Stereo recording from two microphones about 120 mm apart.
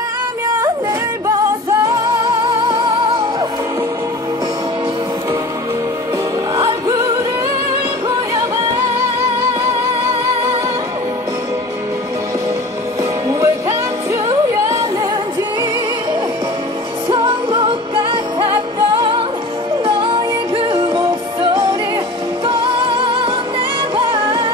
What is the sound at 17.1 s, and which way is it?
Music, 45° right (ahead or behind).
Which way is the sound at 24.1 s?
45° right (ahead or behind).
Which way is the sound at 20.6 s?
45° right (ahead or behind).